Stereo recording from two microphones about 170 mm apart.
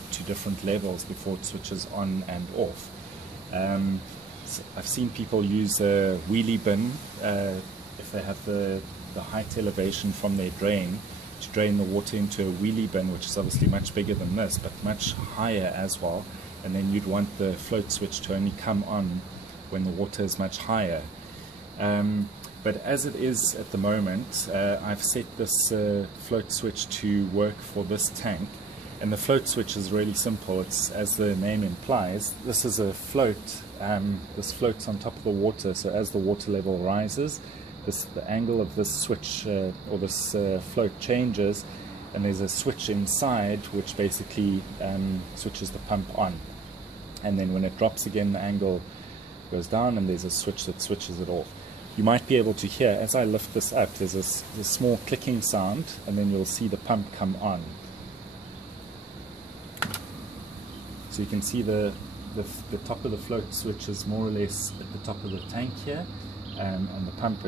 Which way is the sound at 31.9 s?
30° right (ahead or behind).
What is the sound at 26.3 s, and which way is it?
Speech, 45° right (ahead or behind).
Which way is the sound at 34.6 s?
35° right (ahead or behind).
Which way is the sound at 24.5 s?
50° right (ahead or behind).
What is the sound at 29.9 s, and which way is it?
Speech, 50° right (ahead or behind).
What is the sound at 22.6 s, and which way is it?
Speech, 45° right (ahead or behind).